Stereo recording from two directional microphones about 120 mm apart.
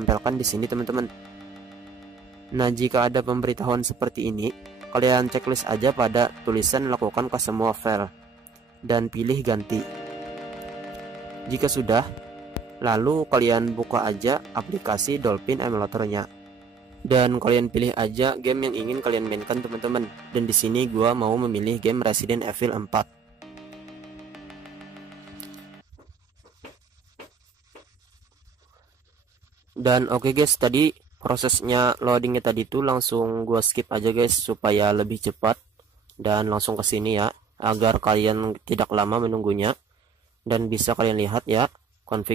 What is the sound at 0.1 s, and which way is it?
Speech, 30° right (ahead or behind).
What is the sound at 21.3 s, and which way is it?
Speech, 45° right (ahead or behind).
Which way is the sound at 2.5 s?
35° right (ahead or behind).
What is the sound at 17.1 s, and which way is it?
Speech, 45° right (ahead or behind).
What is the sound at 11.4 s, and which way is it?
Speech, 30° right (ahead or behind).